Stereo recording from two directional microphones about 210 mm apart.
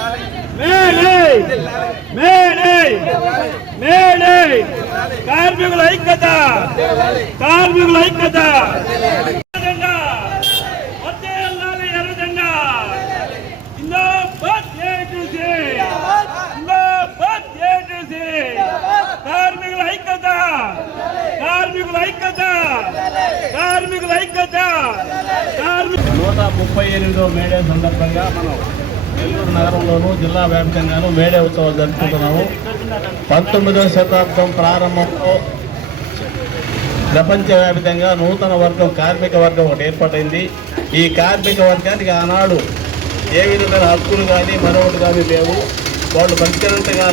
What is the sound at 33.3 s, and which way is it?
A man's voice, 55° left (ahead or behind).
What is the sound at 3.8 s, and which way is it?
A man's voice, centre (ahead or behind).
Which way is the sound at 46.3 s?
40° left (ahead or behind).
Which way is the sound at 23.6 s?
5° right (ahead or behind).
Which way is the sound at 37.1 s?
55° left (ahead or behind).